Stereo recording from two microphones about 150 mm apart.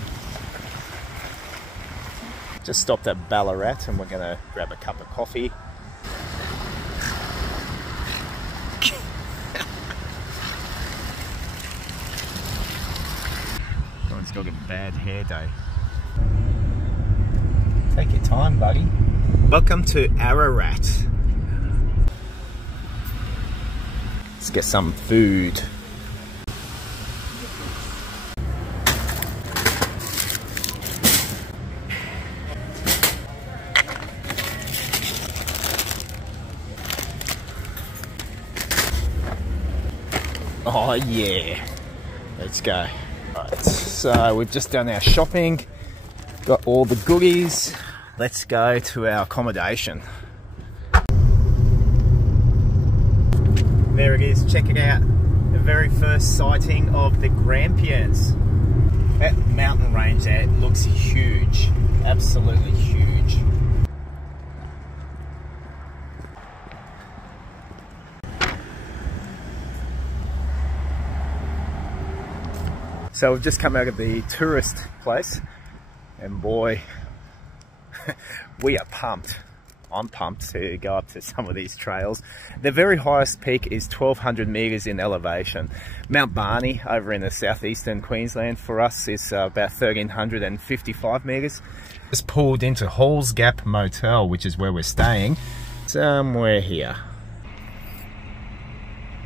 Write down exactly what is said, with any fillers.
Just stopped at Ballarat and we're going to grab a cup of coffee. Someone's got a bad hair day. Take your time, buddy. Welcome to Ararat. Let's get some food. Oh yeah, let's go. Right, so we've just done our shopping, got all the goodies. Let's go to our accommodation. There it is, check it out. The very first sighting of the Grampians. That mountain range there looks huge, absolutely huge. So we've just come out of the tourist place and boy, we are pumped. I'm pumped to go up to some of these trails. The very highest peak is twelve hundred meters in elevation. Mount Barney over in the southeastern Queensland for us is uh, about one thousand three hundred fifty-five meters. Just pulled into Halls Gap Motel, which is where we're staying, somewhere here.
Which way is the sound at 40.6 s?
5° left (ahead or behind).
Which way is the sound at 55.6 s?
5° right (ahead or behind).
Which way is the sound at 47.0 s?
5° left (ahead or behind).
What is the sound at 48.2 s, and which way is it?
Speech, 15° right (ahead or behind).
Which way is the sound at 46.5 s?
25° left (ahead or behind).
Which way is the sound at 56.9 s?
50° left (ahead or behind).